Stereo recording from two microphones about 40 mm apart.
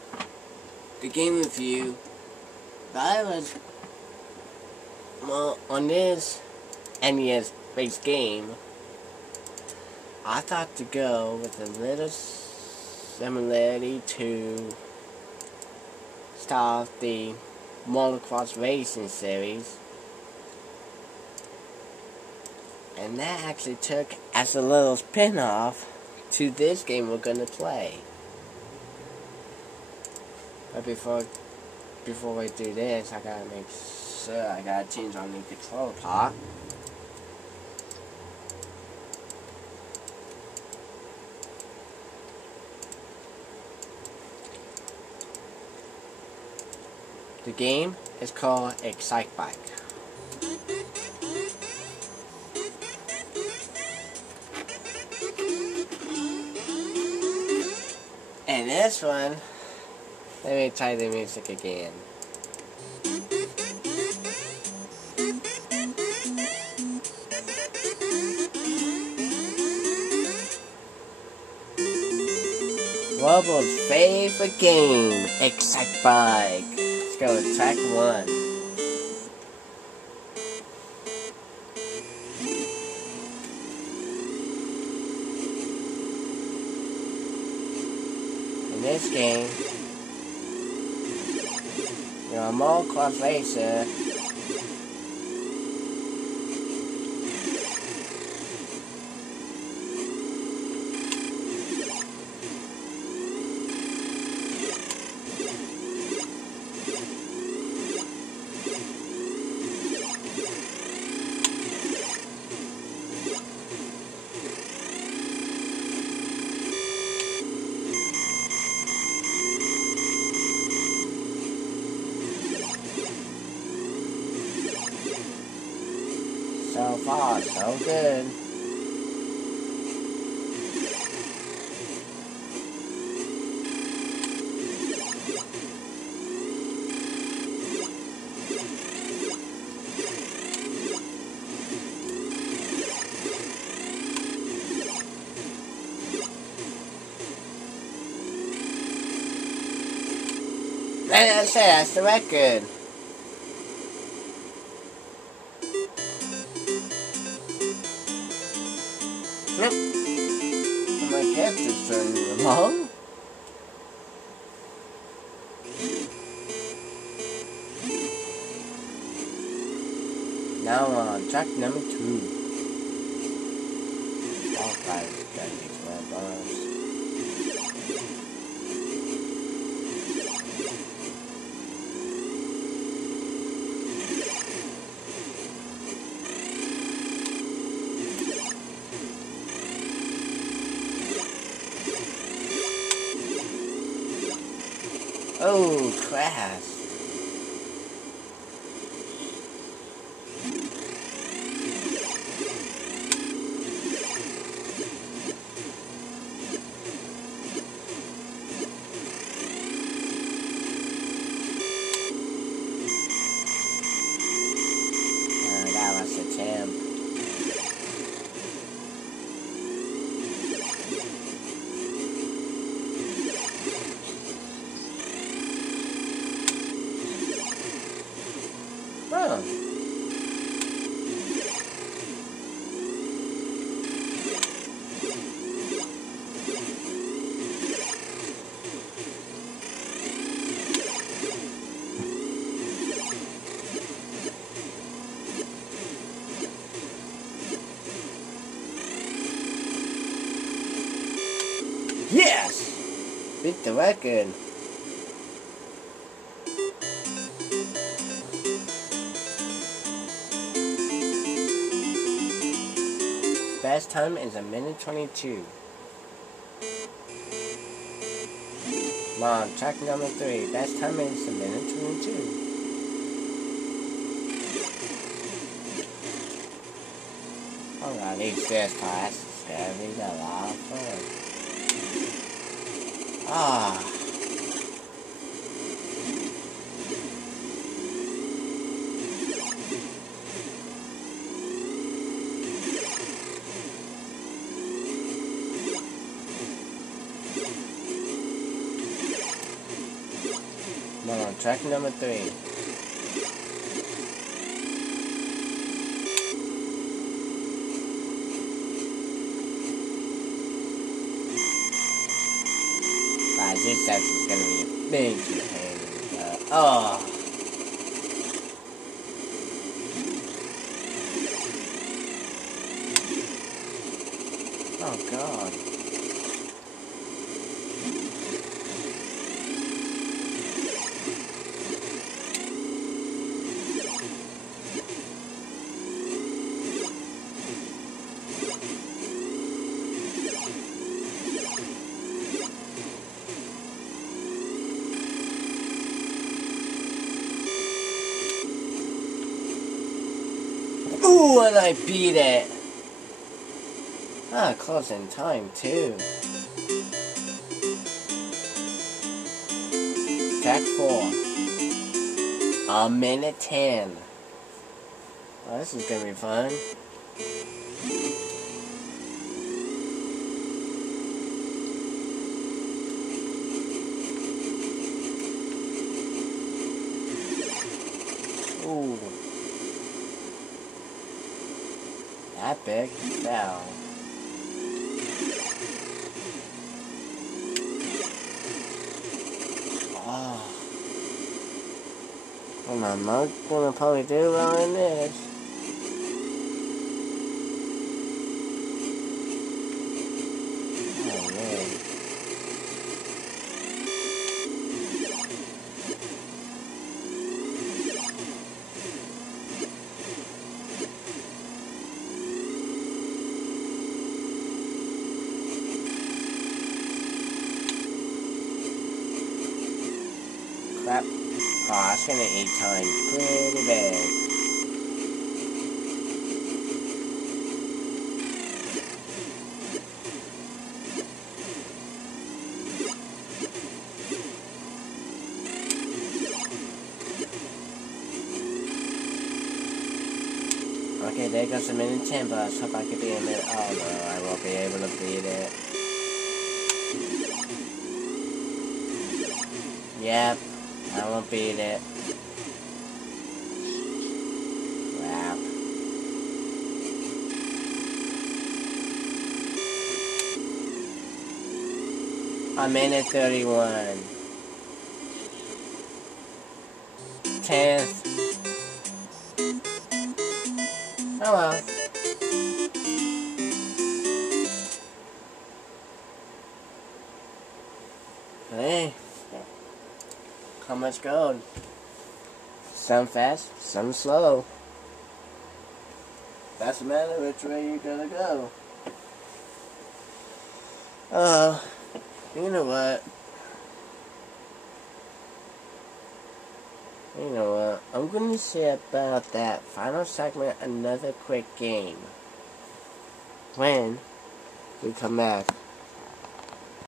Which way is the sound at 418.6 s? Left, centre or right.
Right.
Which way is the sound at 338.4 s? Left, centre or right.
Centre.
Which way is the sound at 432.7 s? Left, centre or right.
Centre.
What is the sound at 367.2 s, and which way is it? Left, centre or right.
Guitar, centre.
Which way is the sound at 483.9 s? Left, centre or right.
Left.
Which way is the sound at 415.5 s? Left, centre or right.
Centre.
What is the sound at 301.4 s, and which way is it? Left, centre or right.
Speech, left.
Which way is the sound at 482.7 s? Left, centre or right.
Left.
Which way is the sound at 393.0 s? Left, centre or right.
Left.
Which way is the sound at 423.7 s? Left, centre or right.
Centre.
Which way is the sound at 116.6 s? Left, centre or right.
Centre.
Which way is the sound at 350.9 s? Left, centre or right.
Centre.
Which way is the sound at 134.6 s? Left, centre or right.
Centre.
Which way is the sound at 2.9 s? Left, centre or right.
Centre.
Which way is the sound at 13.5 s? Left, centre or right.
Centre.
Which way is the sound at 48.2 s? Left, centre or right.
Centre.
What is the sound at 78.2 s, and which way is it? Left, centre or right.
Music, right.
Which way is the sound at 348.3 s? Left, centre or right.
Centre.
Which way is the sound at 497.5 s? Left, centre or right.
Left.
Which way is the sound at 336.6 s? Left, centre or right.
Centre.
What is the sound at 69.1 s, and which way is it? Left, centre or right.
Music, right.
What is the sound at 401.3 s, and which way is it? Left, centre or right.
Squeal, centre.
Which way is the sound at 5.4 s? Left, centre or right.
Centre.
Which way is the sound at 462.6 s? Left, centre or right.
Left.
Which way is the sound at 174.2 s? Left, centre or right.
Centre.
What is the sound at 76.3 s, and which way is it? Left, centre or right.
Speech, left.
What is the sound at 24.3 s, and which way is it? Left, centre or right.
Speech, left.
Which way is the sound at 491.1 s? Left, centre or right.
Left.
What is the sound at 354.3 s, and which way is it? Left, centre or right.
Speech, left.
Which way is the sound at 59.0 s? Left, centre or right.
Left.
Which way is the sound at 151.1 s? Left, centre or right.
Left.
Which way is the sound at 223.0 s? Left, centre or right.
Centre.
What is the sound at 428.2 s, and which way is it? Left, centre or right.
Tools, centre.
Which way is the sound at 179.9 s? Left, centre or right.
Right.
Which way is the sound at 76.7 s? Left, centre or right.
Right.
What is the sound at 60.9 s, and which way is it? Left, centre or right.
Speech, centre.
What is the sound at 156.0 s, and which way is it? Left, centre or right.
Music, right.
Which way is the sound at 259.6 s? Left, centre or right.
Centre.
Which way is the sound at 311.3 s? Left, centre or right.
Centre.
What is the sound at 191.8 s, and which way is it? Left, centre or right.
Printer, centre.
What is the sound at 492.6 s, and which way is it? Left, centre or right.
Speech, left.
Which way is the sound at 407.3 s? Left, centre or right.
Centre.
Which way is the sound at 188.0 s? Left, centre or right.
Centre.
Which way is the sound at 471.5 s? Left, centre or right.
Right.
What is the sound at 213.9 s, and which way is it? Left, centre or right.
Alarm, right.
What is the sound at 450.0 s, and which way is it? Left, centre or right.
Speech, left.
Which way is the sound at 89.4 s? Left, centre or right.
Centre.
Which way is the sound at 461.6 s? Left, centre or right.
Right.